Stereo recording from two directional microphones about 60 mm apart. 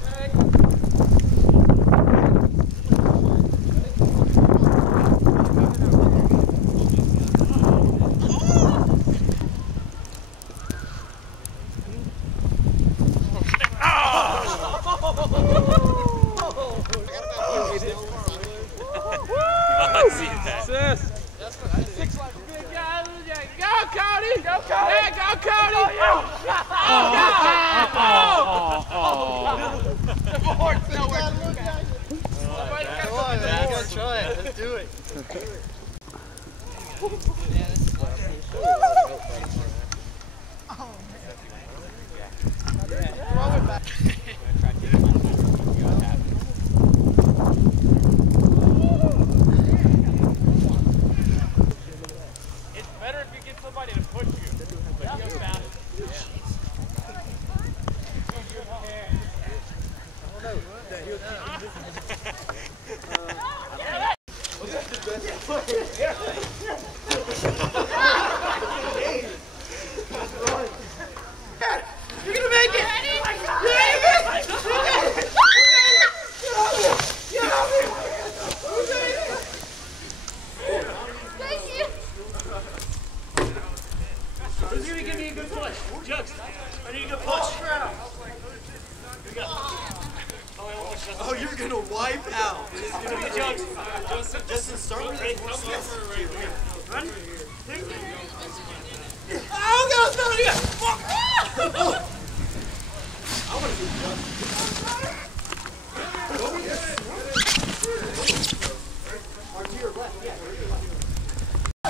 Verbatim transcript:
Oh, you're gonna wipe out. It's gonna be Jugs. Justin, Justin, start with it. Run. Oh, God, no, yeah. Fuck. I want to do Justin. Or to your left, yeah, to your left.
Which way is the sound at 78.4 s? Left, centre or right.
Centre.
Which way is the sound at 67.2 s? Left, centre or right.
Centre.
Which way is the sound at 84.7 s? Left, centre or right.
Centre.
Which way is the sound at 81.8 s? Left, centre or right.
Centre.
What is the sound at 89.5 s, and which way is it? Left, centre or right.
Clip-clop, right.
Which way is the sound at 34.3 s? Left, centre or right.
Centre.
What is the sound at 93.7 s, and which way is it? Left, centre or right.
Speech, centre.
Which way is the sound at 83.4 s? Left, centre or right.
Centre.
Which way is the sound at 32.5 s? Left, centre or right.
Centre.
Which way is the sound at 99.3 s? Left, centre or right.
Centre.